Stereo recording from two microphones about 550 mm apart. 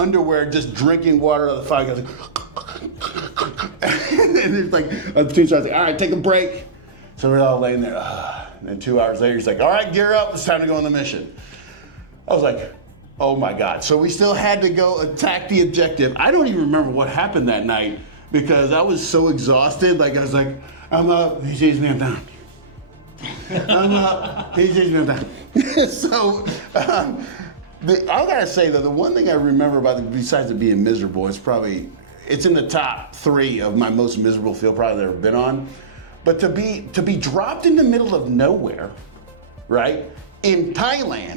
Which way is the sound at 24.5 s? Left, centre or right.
Right.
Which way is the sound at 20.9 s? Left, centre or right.
Right.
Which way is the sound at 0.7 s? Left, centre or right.
Right.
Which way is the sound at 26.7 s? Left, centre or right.
Right.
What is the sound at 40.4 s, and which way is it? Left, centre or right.
Speech, right.